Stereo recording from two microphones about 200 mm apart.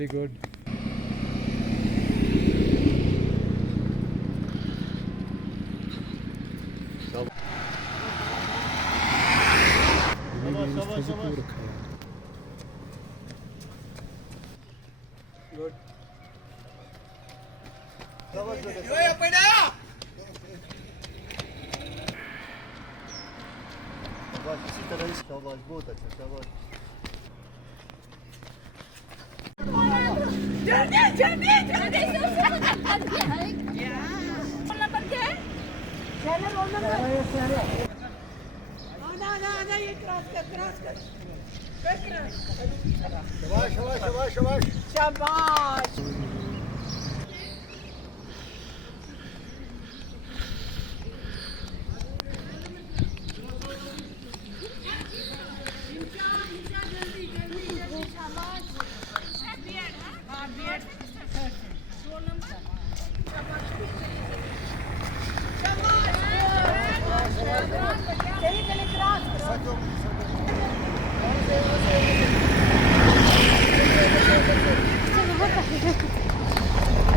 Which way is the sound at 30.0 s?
50° right (ahead or behind).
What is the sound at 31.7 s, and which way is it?
Speech, 55° right (ahead or behind).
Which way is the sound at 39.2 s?
25° right (ahead or behind).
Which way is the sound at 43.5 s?
25° right (ahead or behind).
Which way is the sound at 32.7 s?
25° right (ahead or behind).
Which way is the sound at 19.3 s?
55° left (ahead or behind).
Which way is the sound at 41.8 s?
50° right (ahead or behind).